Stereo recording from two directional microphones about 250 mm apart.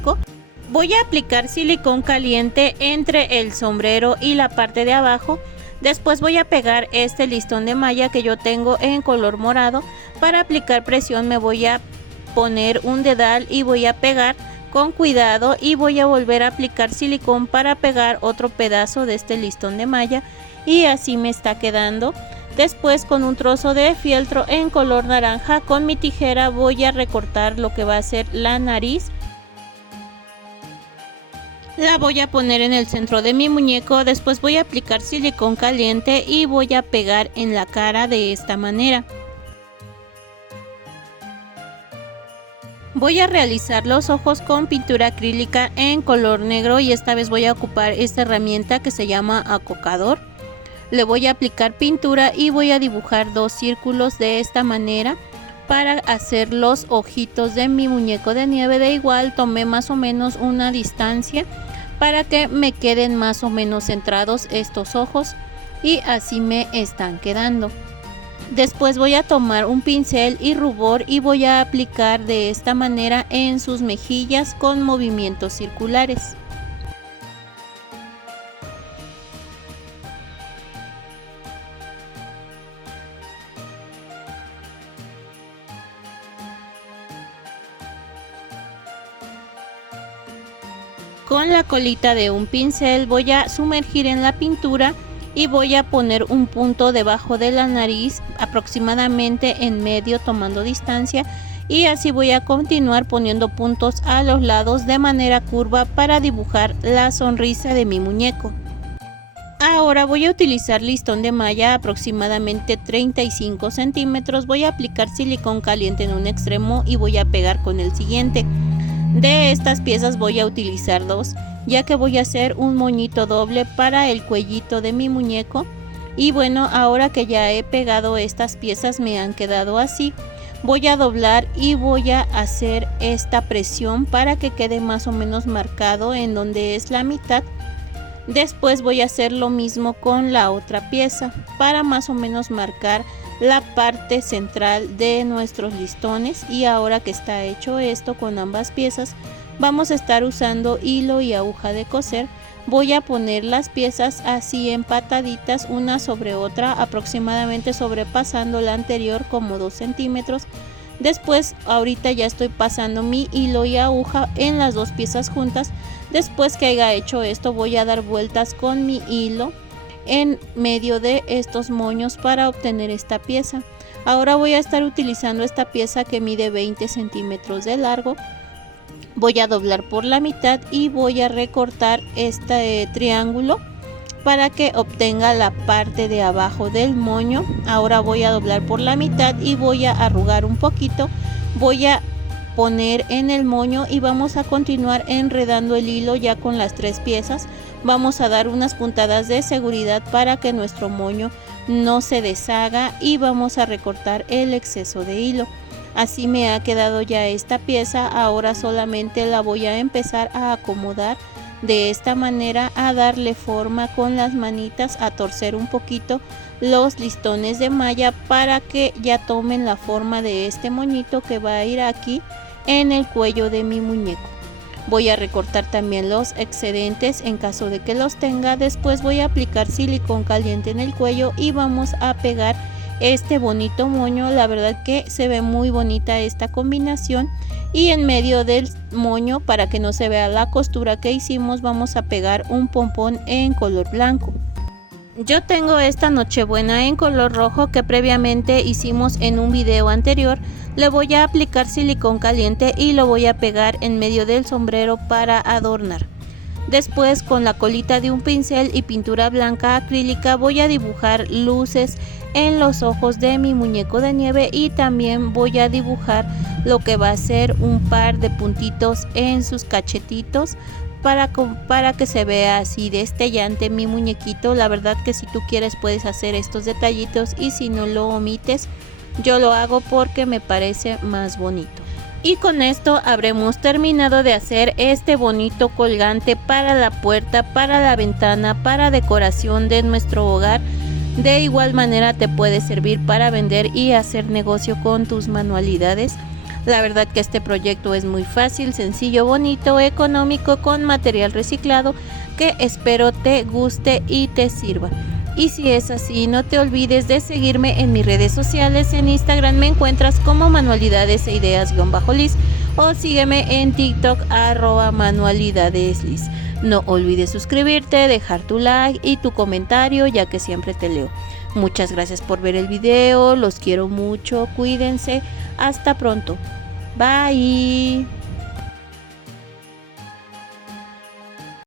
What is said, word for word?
básico. Voy a aplicar silicón caliente entre el sombrero y la parte de abajo. Después voy a pegar este listón de malla que yo tengo en color morado. Para aplicar presión me voy a poner un dedal y voy a pegar con cuidado, y voy a volver a aplicar silicón para pegar otro pedazo de este listón de malla, y así me está quedando. Después, con un trozo de fieltro en color naranja, con mi tijera voy a recortar lo que va a ser la nariz. La voy a poner en el centro de mi muñeco. Después voy a aplicar silicón caliente y voy a pegar en la cara de esta manera. Voy a realizar los ojos con pintura acrílica en color negro, y esta vez voy a ocupar esta herramienta que se llama acocador. Le voy a aplicar pintura y voy a dibujar dos círculos de esta manera para hacer los ojitos de mi muñeco de nieve. De igual tomé más o menos una distancia para que me queden más o menos centrados estos ojos, y así me están quedando. Después voy a tomar un pincel y rubor y voy a aplicar de esta manera en sus mejillas con movimientos circulares. Con la colita de un pincel voy a sumergir en la pintura y voy a poner un punto debajo de la nariz, aproximadamente en medio, tomando distancia, y así voy a continuar poniendo puntos a los lados de manera curva para dibujar la sonrisa de mi muñeco. Ahora voy a utilizar listón de malla aproximadamente treinta y cinco centímetros. Voy a aplicar silicón caliente en un extremo y voy a pegar con el siguiente. De estas piezas voy a utilizar dos, ya que voy a hacer un moñito doble para el cuellito de mi muñeco. Y bueno, ahora que ya he pegado estas piezas, me han quedado así. Voy a doblar y voy a hacer esta presión para que quede más o menos marcado en donde es la mitad. Después voy a hacer lo mismo con la otra pieza para más o menos marcar la parte central de nuestros listones. Y ahora que está hecho esto con ambas piezas, vamos a estar usando hilo y aguja de coser. Voy a poner las piezas así empataditas una sobre otra, aproximadamente sobrepasando la anterior como dos centímetros. Después, ahorita ya estoy pasando mi hilo y aguja en las dos piezas juntas. Después que haya hecho esto, voy a dar vueltas con mi hilo en medio de estos moños para obtener esta pieza. Ahora voy a estar utilizando esta pieza que mide veinte centímetros de largo. voy a doblar por la mitad y voy a recortar este triángulo para que obtenga la parte de abajo del moño. Ahora voy a doblar por la mitad y voy a arrugar un poquito, voy a poner en el moño y vamos a continuar enredando el hilo ya con las tres piezas. Vamos a dar unas puntadas de seguridad para que nuestro moño no se deshaga y vamos a recortar el exceso de hilo. Así me ha quedado ya esta pieza. Ahora solamente la voy a empezar a acomodar de esta manera, a darle forma con las manitas, a torcer un poquito los listones de malla para que ya tomen la forma de este moñito que va a ir aquí en el cuello de mi muñeco. Voy a recortar también los excedentes en caso de que los tenga. Después voy a aplicar silicón caliente en el cuello y vamos a pegar este bonito moño. La verdad que se ve muy bonita esta combinación, y en medio del moño, para que no se vea la costura que hicimos, vamos a pegar un pompón en color blanco. Yo tengo esta Nochebuena en color rojo que previamente hicimos en un video anterior. Le voy a aplicar silicón caliente y lo voy a pegar en medio del sombrero para adornar. Después, con la colita de un pincel y pintura blanca acrílica, voy a dibujar luces en los ojos de mi muñeco de nieve, y también voy a dibujar lo que va a ser un par de puntitos en sus cachetitos para, para que se vea así destellante mi muñequito. La verdad que si tú quieres puedes hacer estos detallitos, y si no lo omites, yo lo hago porque me parece más bonito. Y con esto habremos terminado de hacer este bonito colgante para la puerta, para la ventana, para decoración de nuestro hogar. De igual manera te puede servir para vender y hacer negocio con tus manualidades. La verdad que este proyecto es muy fácil, sencillo, bonito, económico, con material reciclado, que espero te guste y te sirva. Y si es así, no te olvides de seguirme en mis redes sociales. En Instagram me encuentras como manualidades e ideas-liz, o sígueme en TikTok arroba manualidadesliz. No olvides suscribirte, dejar tu like y tu comentario, ya que siempre te leo. Muchas gracias por ver el video, los quiero mucho, cuídense, hasta pronto, bye.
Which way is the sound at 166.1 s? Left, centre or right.
Right.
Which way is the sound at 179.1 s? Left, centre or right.
Right.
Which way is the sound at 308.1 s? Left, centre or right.
Right.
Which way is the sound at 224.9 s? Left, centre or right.
Right.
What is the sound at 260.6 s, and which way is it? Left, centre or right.
A woman's voice, right.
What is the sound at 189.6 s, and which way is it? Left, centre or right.
Speech, right.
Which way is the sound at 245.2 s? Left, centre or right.
Right.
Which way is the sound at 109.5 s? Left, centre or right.
Right.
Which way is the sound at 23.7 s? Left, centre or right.
Right.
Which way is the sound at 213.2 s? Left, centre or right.
Right.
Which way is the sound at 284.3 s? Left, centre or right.
Right.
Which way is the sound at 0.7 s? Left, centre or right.
Right.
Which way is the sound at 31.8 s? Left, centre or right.
Right.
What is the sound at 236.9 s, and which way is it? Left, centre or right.
Speech, right.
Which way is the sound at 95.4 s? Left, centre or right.
Right.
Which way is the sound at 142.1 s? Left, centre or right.
Right.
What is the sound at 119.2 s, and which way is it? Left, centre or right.
Speech, right.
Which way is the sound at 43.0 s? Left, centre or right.
Right.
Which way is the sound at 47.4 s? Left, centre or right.
Right.